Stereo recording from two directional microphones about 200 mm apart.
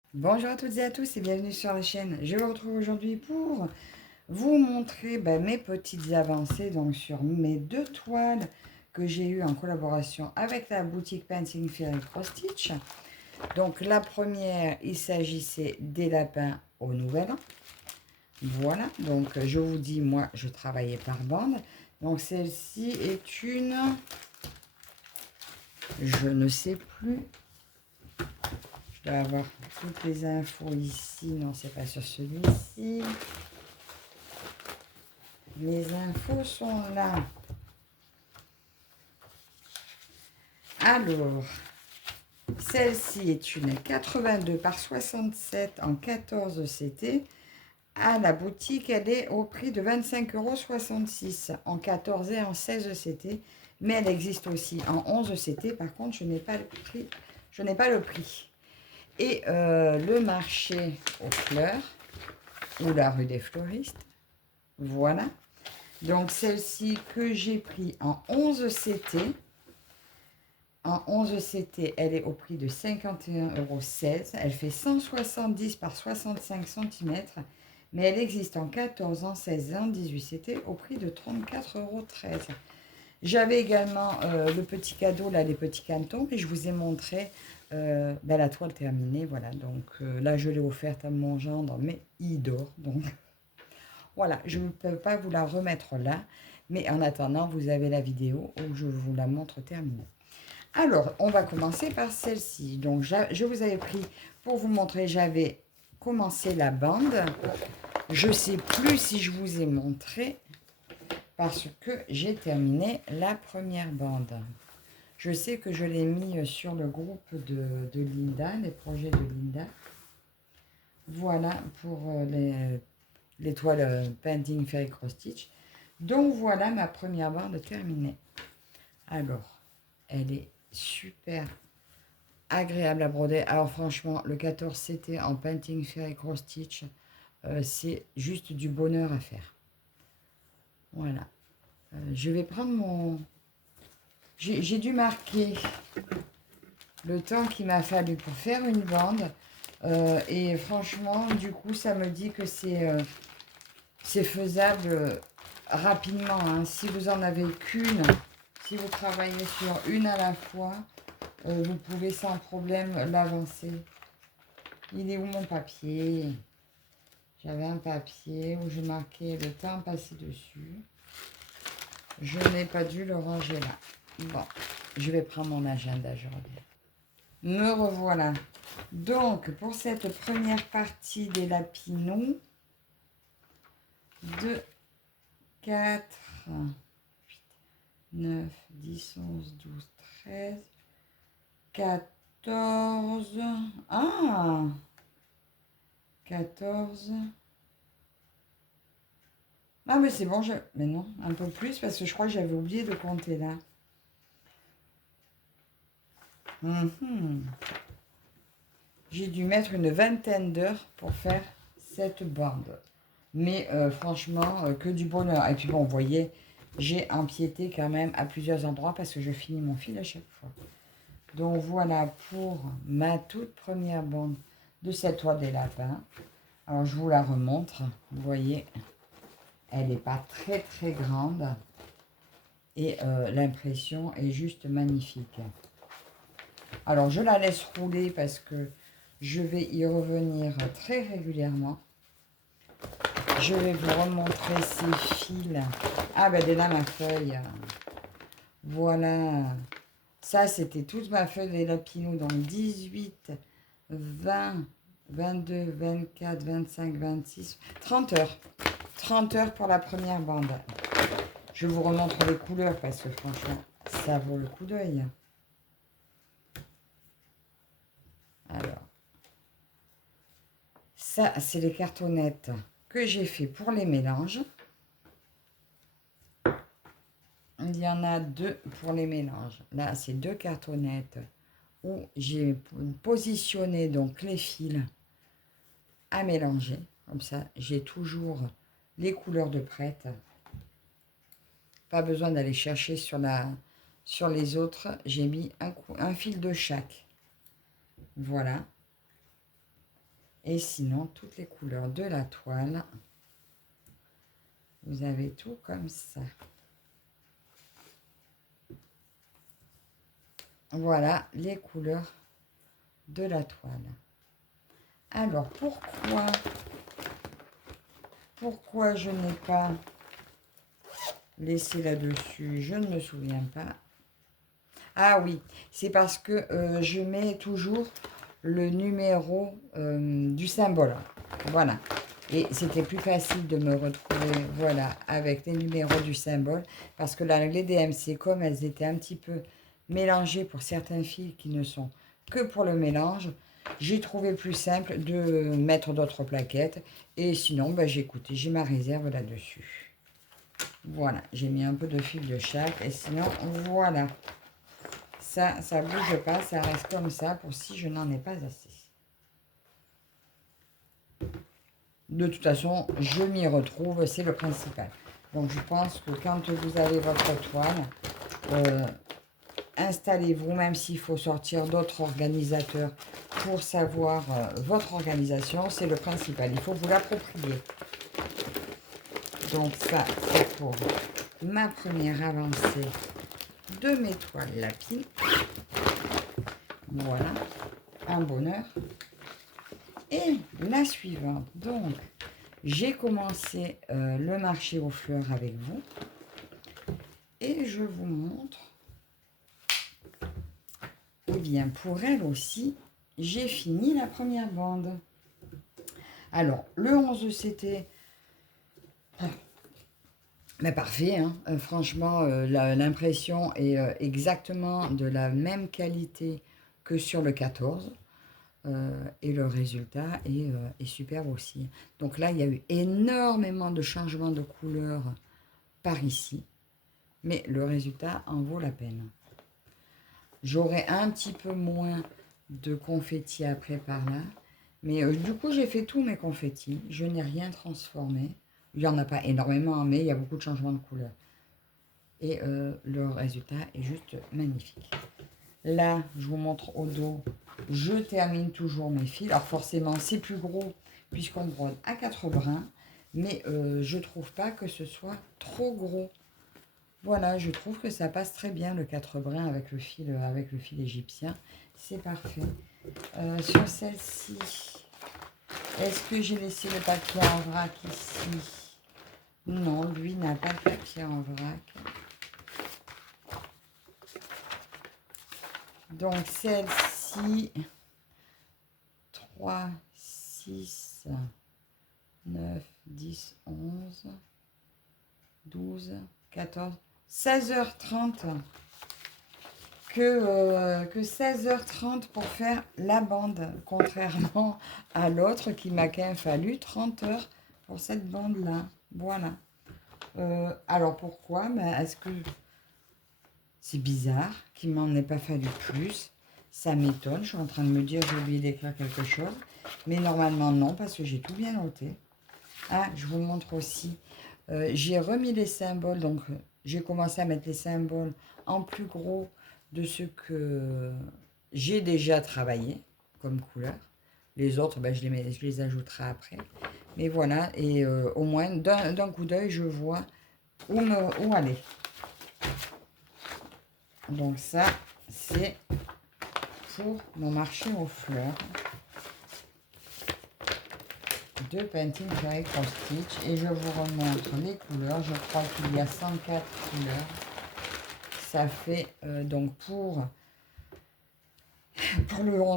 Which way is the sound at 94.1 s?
45° left (ahead or behind).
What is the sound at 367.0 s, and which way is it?
Speech, 20° left (ahead or behind).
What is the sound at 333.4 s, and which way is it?
Speech, 40° left (ahead or behind).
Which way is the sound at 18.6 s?
40° left (ahead or behind).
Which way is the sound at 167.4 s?
40° left (ahead or behind).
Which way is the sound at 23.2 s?
40° left (ahead or behind).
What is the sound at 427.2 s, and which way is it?
Speech, 45° left (ahead or behind).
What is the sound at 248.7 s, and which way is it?
Speech, 40° left (ahead or behind).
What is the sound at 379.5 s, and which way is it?
Speech, 35° left (ahead or behind).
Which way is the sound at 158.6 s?
10° left (ahead or behind).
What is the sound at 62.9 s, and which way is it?
Speech, 45° left (ahead or behind).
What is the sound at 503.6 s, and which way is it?
Speech, 40° left (ahead or behind).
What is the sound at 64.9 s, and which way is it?
Speech, 45° left (ahead or behind).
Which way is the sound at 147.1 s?
40° left (ahead or behind).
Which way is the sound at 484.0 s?
35° left (ahead or behind).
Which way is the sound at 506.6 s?
40° left (ahead or behind).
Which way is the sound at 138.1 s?
40° left (ahead or behind).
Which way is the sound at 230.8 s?
25° left (ahead or behind).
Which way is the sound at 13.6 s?
45° left (ahead or behind).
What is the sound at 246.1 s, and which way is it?
Speech, 35° left (ahead or behind).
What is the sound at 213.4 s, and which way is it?
Speech, 35° left (ahead or behind).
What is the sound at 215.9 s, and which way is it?
Speech, 40° left (ahead or behind).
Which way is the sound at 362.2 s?
40° left (ahead or behind).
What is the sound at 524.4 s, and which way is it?
Speech, 45° left (ahead or behind).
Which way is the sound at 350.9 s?
40° left (ahead or behind).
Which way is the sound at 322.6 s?
45° left (ahead or behind).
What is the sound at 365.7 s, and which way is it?
Speech, 35° left (ahead or behind).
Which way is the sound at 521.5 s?
45° left (ahead or behind).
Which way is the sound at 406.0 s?
40° left (ahead or behind).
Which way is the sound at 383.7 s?
45° left (ahead or behind).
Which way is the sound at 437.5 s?
35° left (ahead or behind).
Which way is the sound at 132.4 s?
50° left (ahead or behind).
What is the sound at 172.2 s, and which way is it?
Speech, 45° left (ahead or behind).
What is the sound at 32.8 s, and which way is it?
Speech, 10° left (ahead or behind).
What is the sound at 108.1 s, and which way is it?
Speech, 45° left (ahead or behind).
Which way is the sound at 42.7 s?
45° left (ahead or behind).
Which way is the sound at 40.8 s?
45° left (ahead or behind).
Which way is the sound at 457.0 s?
40° left (ahead or behind).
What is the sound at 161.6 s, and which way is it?
Speech, 35° left (ahead or behind).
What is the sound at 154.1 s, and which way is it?
Speech, 45° left (ahead or behind).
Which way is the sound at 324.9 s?
40° left (ahead or behind).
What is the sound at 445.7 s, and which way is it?
Speech, 35° left (ahead or behind).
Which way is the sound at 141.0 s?
45° left (ahead or behind).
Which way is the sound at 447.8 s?
35° left (ahead or behind).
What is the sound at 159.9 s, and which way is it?
Speech, 40° left (ahead or behind).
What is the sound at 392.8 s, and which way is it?
Speech, 35° left (ahead or behind).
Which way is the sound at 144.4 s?
35° left (ahead or behind).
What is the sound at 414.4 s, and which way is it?
Speech, 45° left (ahead or behind).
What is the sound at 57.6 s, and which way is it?
Speech, 45° left (ahead or behind).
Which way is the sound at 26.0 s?
55° left (ahead or behind).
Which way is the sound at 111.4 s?
35° left (ahead or behind).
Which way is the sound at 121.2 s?
40° left (ahead or behind).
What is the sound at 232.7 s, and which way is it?
Speech, 35° left (ahead or behind).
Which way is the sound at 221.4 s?
30° left (ahead or behind).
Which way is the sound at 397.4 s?
45° left (ahead or behind).